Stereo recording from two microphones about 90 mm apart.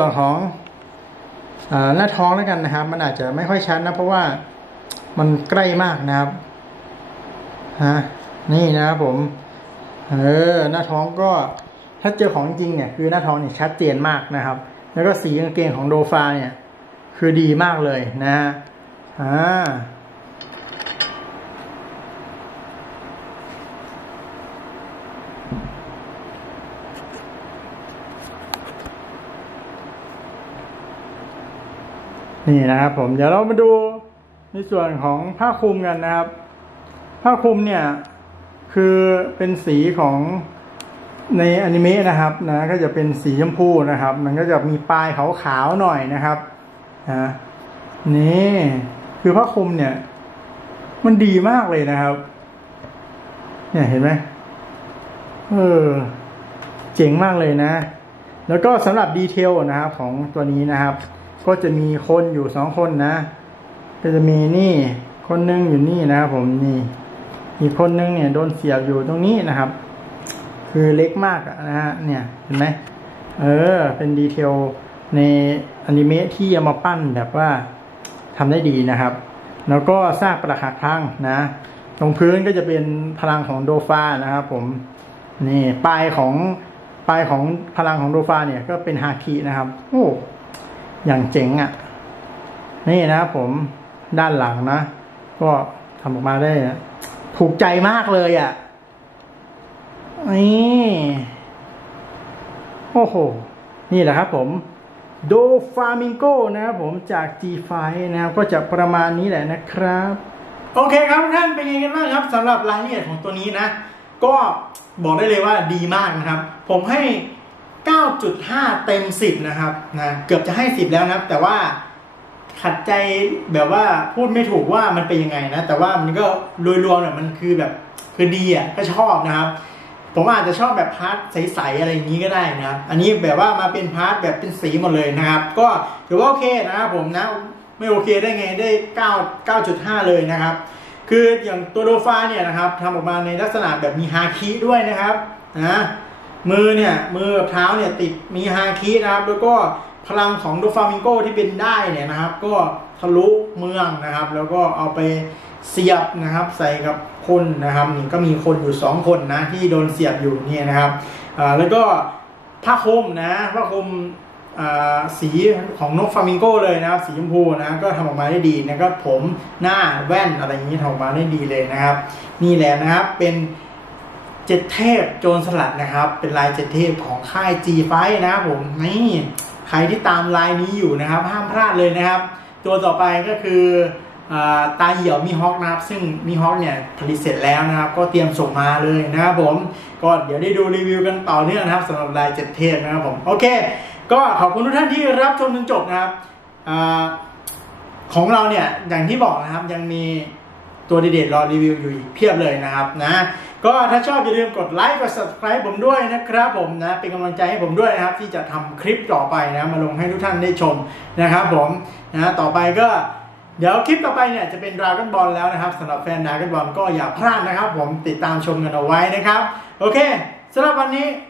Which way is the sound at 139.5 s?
5° right (ahead or behind).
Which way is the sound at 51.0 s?
25° right (ahead or behind).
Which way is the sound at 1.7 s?
25° right (ahead or behind).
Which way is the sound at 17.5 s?
20° right (ahead or behind).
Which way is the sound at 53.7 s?
20° right (ahead or behind).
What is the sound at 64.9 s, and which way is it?
A man's voice, 15° right (ahead or behind).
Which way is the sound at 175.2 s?
5° right (ahead or behind).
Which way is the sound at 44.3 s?
15° right (ahead or behind).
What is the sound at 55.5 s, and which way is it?
Speech, 20° right (ahead or behind).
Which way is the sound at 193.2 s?
5° right (ahead or behind).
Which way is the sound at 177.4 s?
Centre (ahead or behind).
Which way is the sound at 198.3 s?
5° right (ahead or behind).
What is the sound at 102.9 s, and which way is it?
A woman's voice, 20° right (ahead or behind).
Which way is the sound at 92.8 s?
20° right (ahead or behind).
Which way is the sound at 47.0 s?
25° right (ahead or behind).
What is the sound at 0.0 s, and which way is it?
Speech, 20° right (ahead or behind).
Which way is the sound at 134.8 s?
5° right (ahead or behind).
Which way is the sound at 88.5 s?
20° right (ahead or behind).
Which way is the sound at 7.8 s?
25° right (ahead or behind).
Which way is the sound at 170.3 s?
15° right (ahead or behind).